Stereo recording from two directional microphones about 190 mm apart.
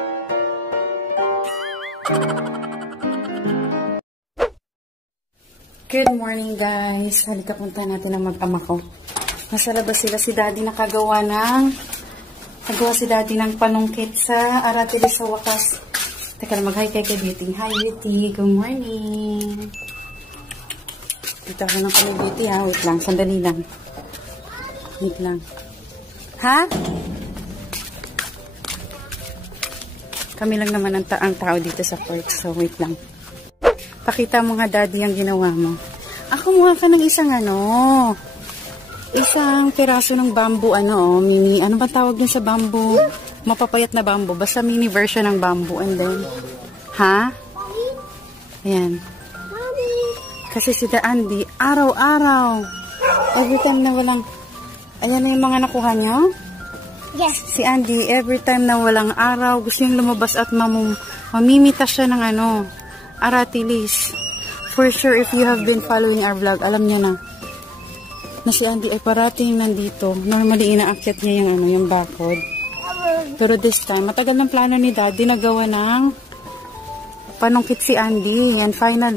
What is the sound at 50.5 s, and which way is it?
Speech, 10° left (ahead or behind).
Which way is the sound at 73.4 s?
25° left (ahead or behind).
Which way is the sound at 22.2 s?
20° left (ahead or behind).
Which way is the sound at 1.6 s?
Centre (ahead or behind).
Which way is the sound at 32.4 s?
10° left (ahead or behind).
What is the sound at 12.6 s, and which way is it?
A woman's voice, 10° left (ahead or behind).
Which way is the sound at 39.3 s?
25° left (ahead or behind).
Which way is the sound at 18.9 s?
Centre (ahead or behind).